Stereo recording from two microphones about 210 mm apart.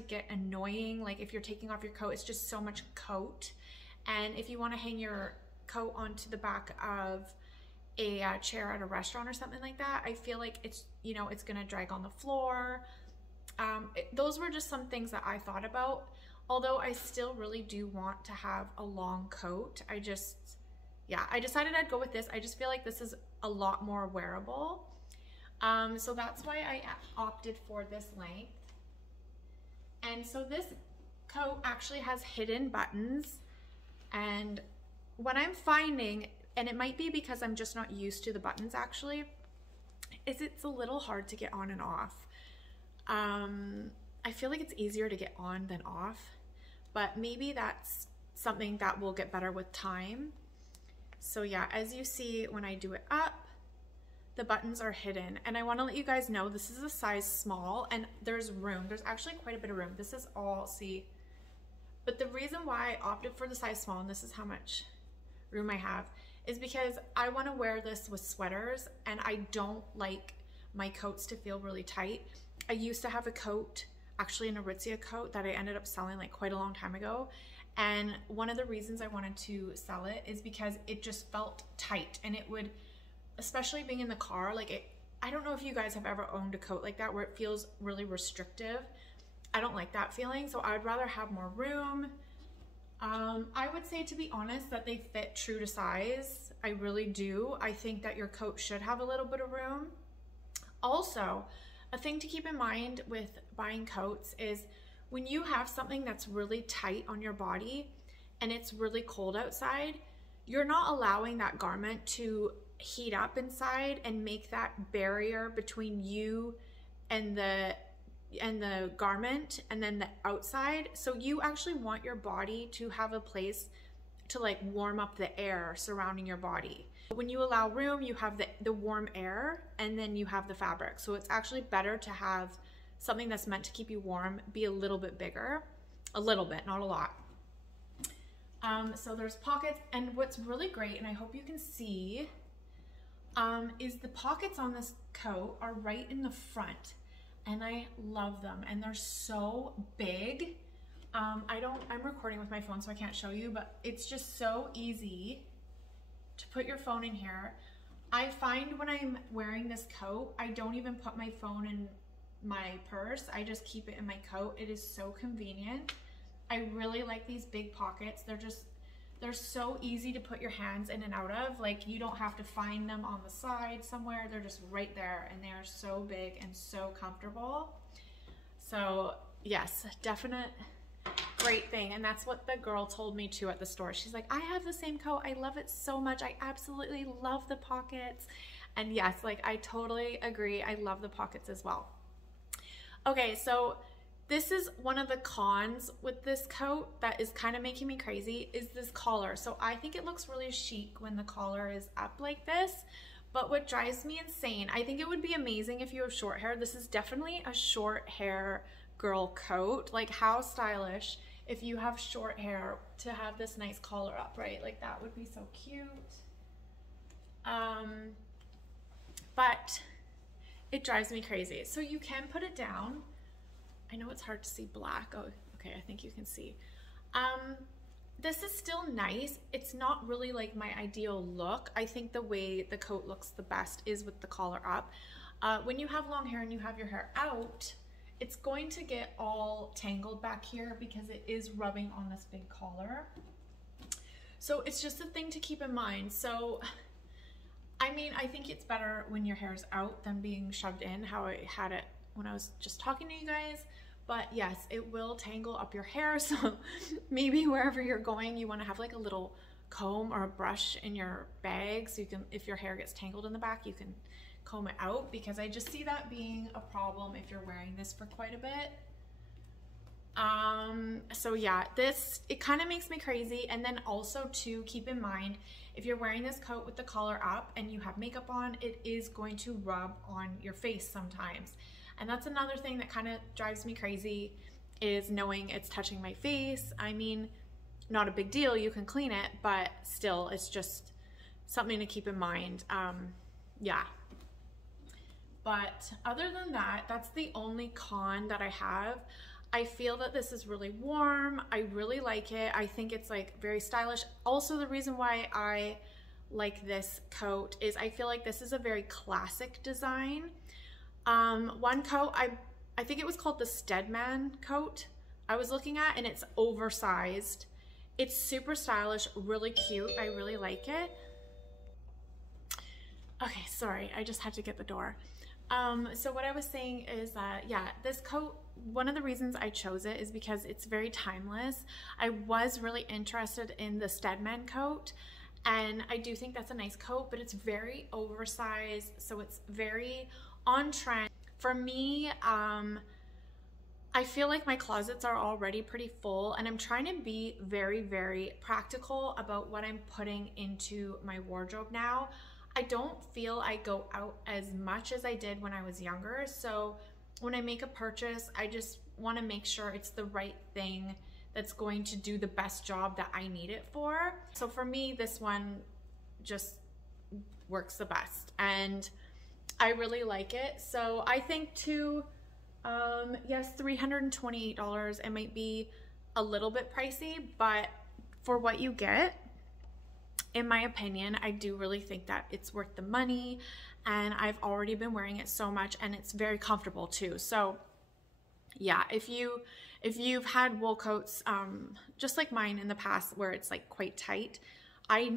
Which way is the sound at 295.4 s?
Centre (ahead or behind).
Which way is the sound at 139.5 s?
Centre (ahead or behind).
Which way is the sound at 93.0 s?
Centre (ahead or behind).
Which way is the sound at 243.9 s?
Centre (ahead or behind).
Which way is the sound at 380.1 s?
Centre (ahead or behind).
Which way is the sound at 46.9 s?
Centre (ahead or behind).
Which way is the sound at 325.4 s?
Centre (ahead or behind).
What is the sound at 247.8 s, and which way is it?
A woman's voice, centre (ahead or behind).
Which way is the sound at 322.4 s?
Centre (ahead or behind).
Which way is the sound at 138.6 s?
Centre (ahead or behind).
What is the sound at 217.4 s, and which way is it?
A woman's voice, centre (ahead or behind).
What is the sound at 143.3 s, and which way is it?
A woman's voice, centre (ahead or behind).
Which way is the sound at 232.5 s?
Centre (ahead or behind).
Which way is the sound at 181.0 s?
25° right (ahead or behind).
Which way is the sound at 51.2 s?
Centre (ahead or behind).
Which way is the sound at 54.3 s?
Centre (ahead or behind).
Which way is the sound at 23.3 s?
Centre (ahead or behind).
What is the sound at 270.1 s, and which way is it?
Speech, centre (ahead or behind).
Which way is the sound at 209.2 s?
5° right (ahead or behind).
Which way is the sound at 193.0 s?
Centre (ahead or behind).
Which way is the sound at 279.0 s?
Centre (ahead or behind).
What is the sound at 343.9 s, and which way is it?
A woman's voice, centre (ahead or behind).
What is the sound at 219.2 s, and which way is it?
A woman's voice, centre (ahead or behind).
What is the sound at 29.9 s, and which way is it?
A woman's voice, centre (ahead or behind).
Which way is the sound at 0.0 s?
Centre (ahead or behind).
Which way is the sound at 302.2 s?
Centre (ahead or behind).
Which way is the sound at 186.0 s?
Centre (ahead or behind).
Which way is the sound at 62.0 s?
5° right (ahead or behind).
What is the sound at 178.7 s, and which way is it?
A woman's voice, 5° right (ahead or behind).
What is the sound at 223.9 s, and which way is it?
A woman's voice, centre (ahead or behind).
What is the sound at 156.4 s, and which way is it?
A woman's voice, 5° right (ahead or behind).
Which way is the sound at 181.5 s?
10° right (ahead or behind).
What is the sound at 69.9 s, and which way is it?
A woman's voice, centre (ahead or behind).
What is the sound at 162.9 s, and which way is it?
A woman's voice, centre (ahead or behind).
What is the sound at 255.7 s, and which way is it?
Speech, centre (ahead or behind).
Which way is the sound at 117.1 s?
Centre (ahead or behind).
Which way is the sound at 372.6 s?
15° right (ahead or behind).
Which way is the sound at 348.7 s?
Centre (ahead or behind).